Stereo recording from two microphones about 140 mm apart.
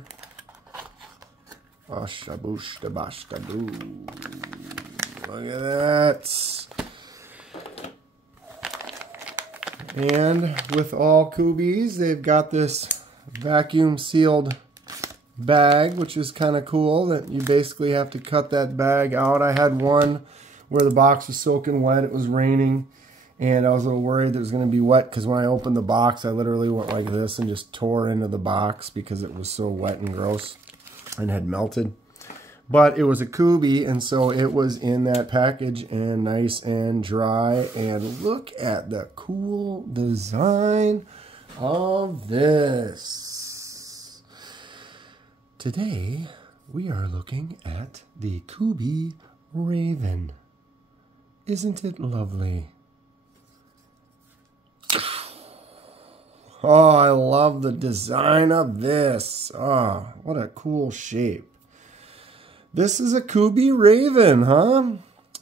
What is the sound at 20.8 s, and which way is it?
Speech, 70° right (ahead or behind).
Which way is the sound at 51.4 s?
50° right (ahead or behind).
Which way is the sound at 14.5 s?
25° right (ahead or behind).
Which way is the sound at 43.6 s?
25° right (ahead or behind).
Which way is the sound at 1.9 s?
35° right (ahead or behind).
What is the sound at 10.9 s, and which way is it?
Speech, 80° right.